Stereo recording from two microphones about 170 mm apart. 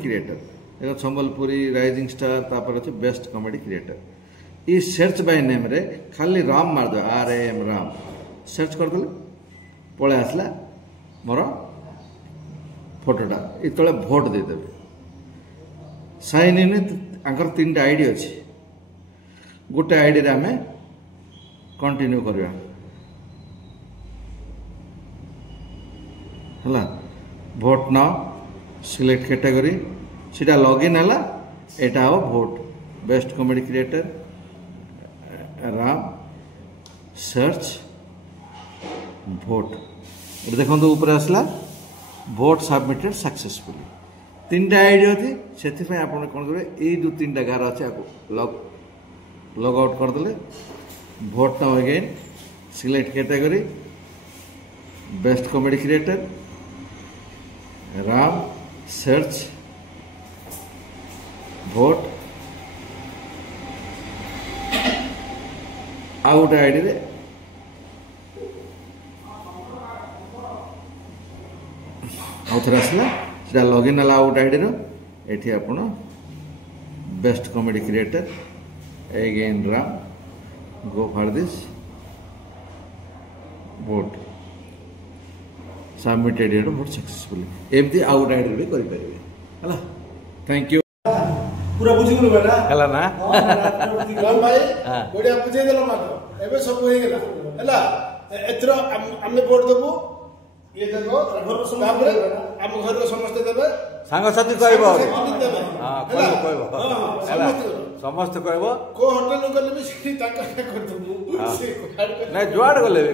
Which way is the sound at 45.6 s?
55° right (ahead or behind).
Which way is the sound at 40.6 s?
45° right (ahead or behind).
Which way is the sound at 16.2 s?
60° right (ahead or behind).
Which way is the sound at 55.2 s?
55° right (ahead or behind).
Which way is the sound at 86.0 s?
55° right (ahead or behind).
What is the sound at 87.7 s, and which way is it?
A man's voice, 65° right (ahead or behind).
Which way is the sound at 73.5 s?
60° right (ahead or behind).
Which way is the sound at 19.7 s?
60° right (ahead or behind).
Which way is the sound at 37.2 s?
60° right (ahead or behind).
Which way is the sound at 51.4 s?
60° right (ahead or behind).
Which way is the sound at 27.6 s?
65° right (ahead or behind).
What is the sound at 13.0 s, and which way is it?
A man's voice, 60° right (ahead or behind).